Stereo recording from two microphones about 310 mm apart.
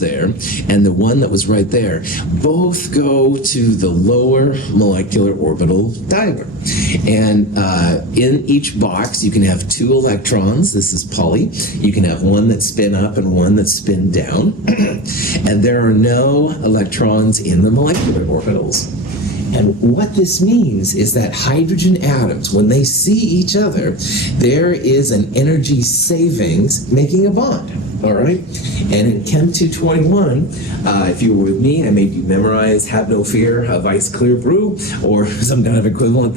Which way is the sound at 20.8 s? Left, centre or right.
Left.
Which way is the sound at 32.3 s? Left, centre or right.
Left.